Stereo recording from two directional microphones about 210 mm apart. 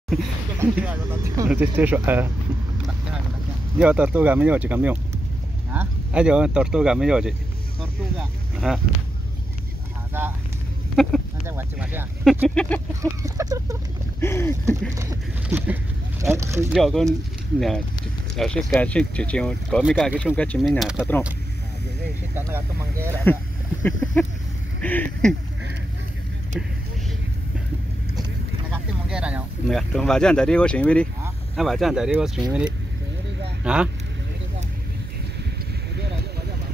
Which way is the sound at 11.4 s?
10° right (ahead or behind).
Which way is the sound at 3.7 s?
5° right (ahead or behind).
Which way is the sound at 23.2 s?
10° left (ahead or behind).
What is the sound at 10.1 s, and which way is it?
Speech, 10° right (ahead or behind).